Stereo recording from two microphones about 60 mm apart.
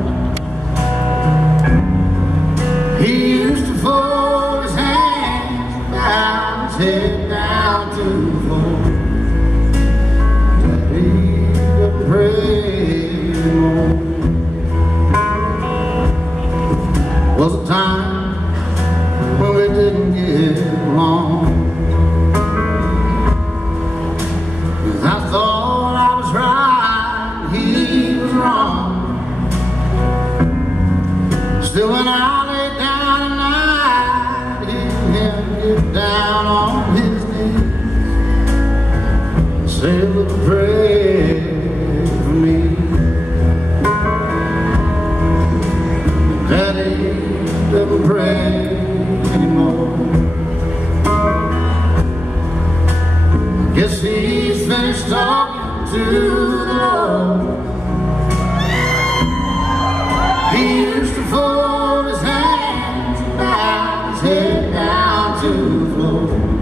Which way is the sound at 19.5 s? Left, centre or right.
Right.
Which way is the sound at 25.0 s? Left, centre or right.
Right.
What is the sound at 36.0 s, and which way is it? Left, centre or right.
Music, right.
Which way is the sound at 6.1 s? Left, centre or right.
Right.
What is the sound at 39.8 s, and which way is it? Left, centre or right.
Music, right.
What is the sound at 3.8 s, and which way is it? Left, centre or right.
Music, right.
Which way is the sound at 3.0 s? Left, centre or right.
Right.